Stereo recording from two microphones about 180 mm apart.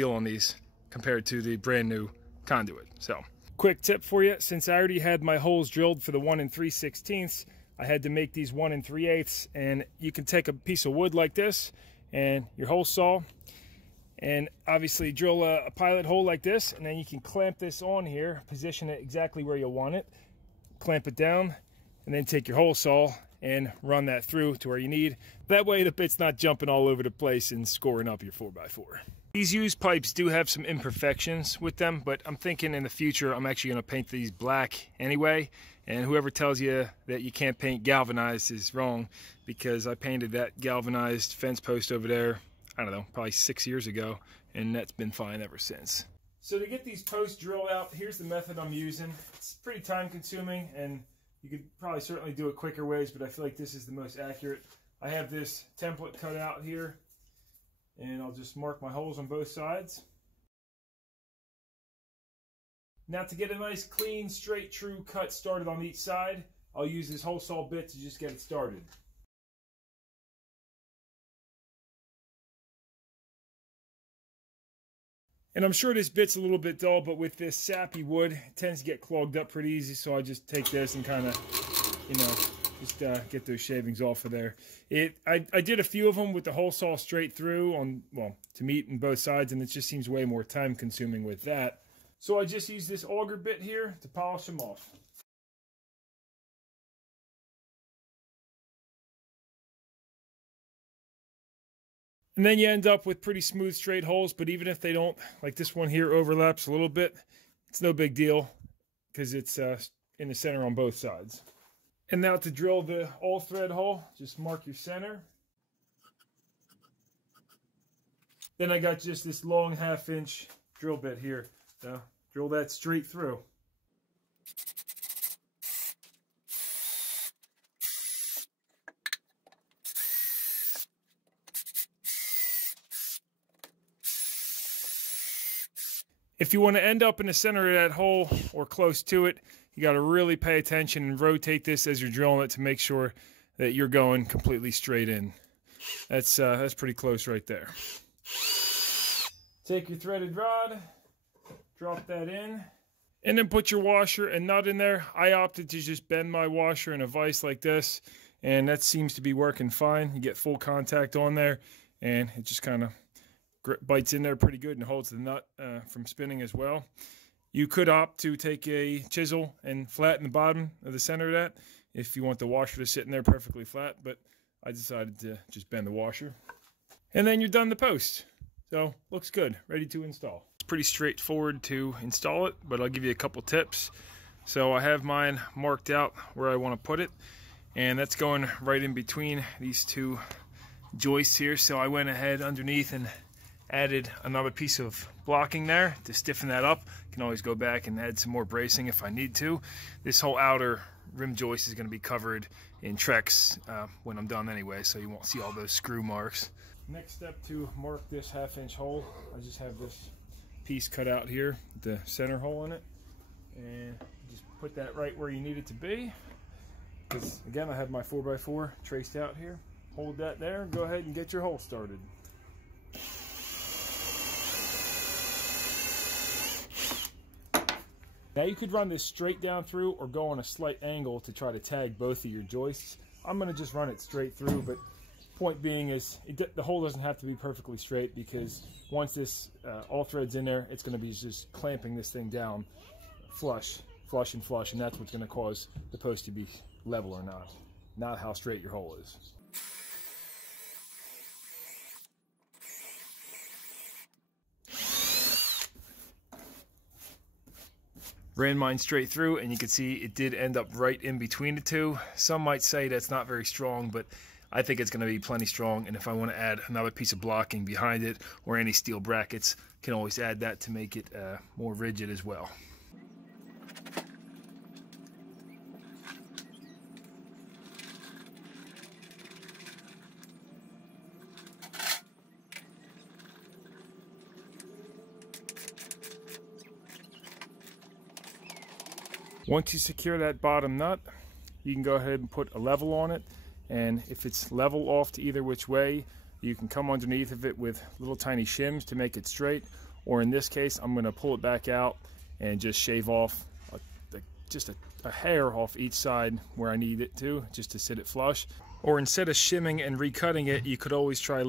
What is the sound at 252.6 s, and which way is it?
Squeal, centre (ahead or behind).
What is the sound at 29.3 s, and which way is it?
Speech, centre (ahead or behind).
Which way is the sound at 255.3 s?
10° right (ahead or behind).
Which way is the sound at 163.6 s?
75° right (ahead or behind).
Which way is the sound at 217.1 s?
15° left (ahead or behind).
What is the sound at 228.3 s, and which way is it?
Speech, 30° left (ahead or behind).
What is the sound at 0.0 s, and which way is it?
Speech, centre (ahead or behind).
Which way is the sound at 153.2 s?
60° right (ahead or behind).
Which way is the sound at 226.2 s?
10° right (ahead or behind).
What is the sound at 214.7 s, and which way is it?
Speech, 5° right (ahead or behind).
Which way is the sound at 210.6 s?
45° left (ahead or behind).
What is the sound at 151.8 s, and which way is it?
Speech, 10° right (ahead or behind).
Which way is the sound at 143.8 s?
70° right (ahead or behind).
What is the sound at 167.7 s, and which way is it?
Speech, 80° right.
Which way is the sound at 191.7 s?
10° right (ahead or behind).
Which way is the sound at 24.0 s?
55° left (ahead or behind).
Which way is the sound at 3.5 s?
35° left (ahead or behind).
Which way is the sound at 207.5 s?
25° left (ahead or behind).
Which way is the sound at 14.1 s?
60° left (ahead or behind).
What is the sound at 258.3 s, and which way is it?
Speech, 10° right (ahead or behind).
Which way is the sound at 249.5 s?
Centre (ahead or behind).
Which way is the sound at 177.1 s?
75° right (ahead or behind).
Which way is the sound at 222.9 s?
15° right (ahead or behind).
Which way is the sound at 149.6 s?
25° right (ahead or behind).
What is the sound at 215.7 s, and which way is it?
Speech, centre (ahead or behind).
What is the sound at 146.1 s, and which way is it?
Speech, 85° right.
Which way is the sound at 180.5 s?
5° right (ahead or behind).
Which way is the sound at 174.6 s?
90° right.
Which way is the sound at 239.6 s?
25° left (ahead or behind).